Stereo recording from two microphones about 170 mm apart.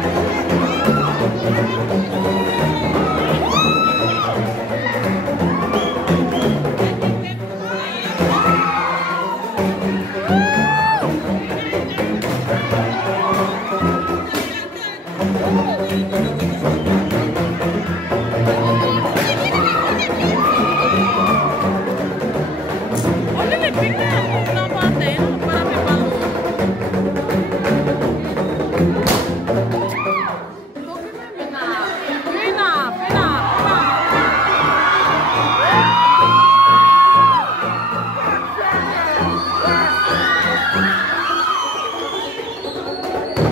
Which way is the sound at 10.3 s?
25° right (ahead or behind).